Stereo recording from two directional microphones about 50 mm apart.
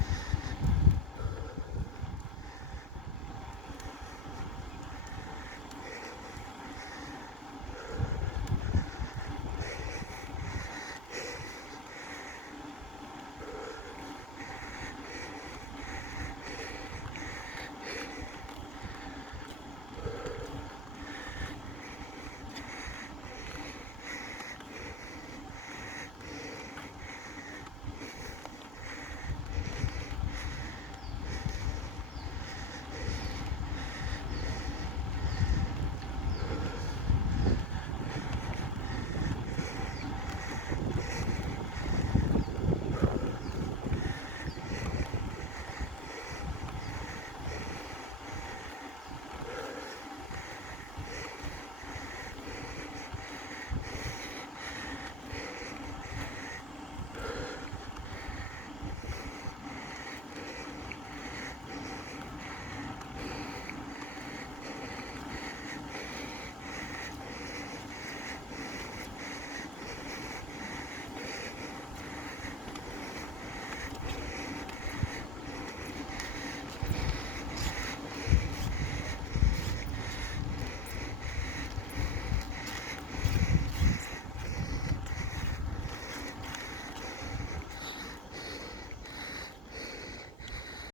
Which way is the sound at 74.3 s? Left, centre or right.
Left.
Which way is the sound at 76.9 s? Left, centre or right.
Left.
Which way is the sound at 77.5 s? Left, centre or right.
Left.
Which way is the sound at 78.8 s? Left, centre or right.
Left.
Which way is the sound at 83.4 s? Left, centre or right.
Left.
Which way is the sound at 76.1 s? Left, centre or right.
Left.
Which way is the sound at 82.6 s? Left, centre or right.
Left.